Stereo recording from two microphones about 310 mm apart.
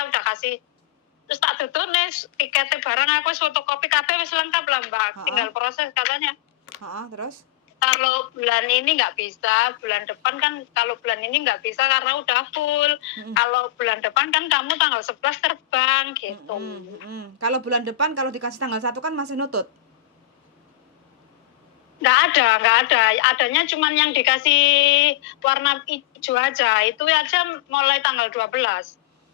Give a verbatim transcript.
udah kasih. Terus tak tutup nih tiketnya barang aku fotokopi kabeh wis lengkap lah Mbak. Ha-ha. Tinggal proses katanya. Heeh, terus? Kalau bulan ini nggak bisa, bulan depan kan kalau bulan ini nggak bisa karena udah full. Mm-hmm. Kalau bulan depan kan kamu tanggal sebelas terbang gitu. Mm-hmm. Kalau bulan depan kalau dikasih tanggal satu kan masih nutut? Nggak ada, nggak ada. Adanya cuma yang dikasih warna hijau aja. Itu aja mulai tanggal dua belas.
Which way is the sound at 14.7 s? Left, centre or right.
Left.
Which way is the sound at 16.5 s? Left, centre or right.
Right.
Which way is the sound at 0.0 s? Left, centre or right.
Left.